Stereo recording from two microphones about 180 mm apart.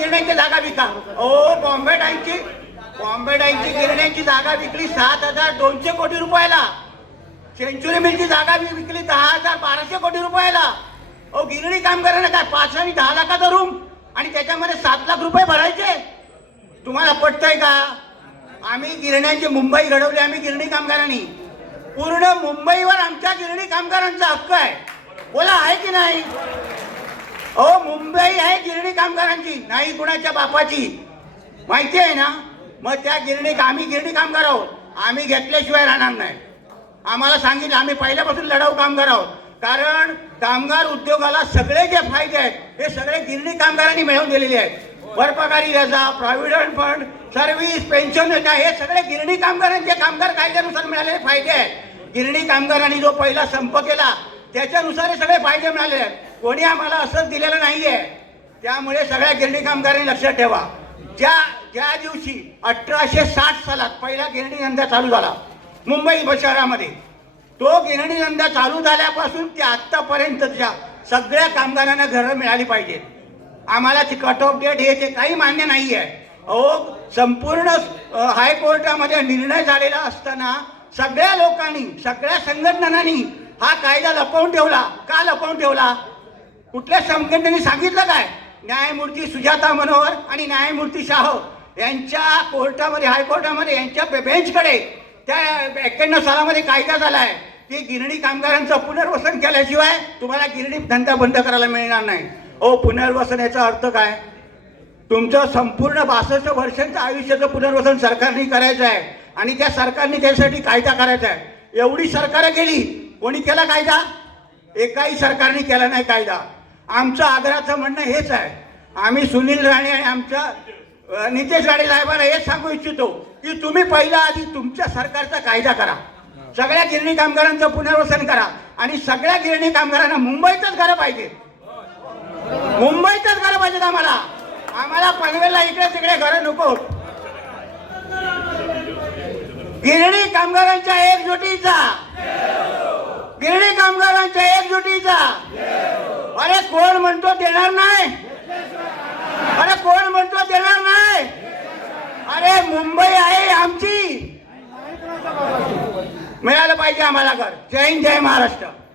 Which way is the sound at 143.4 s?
15° right (ahead or behind).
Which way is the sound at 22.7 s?
15° right (ahead or behind).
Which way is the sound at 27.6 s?
15° right (ahead or behind).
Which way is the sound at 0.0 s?
15° right (ahead or behind).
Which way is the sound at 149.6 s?
15° right (ahead or behind).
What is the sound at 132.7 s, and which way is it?
A man's voice, 15° right (ahead or behind).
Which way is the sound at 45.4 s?
15° right (ahead or behind).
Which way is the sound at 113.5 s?
15° right (ahead or behind).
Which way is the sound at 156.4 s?
15° right (ahead or behind).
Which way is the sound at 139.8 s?
15° right (ahead or behind).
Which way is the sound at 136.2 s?
15° right (ahead or behind).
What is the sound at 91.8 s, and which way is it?
A man's voice, 15° right (ahead or behind).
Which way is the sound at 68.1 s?
15° right (ahead or behind).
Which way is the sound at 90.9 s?
15° right (ahead or behind).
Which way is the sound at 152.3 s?
15° right (ahead or behind).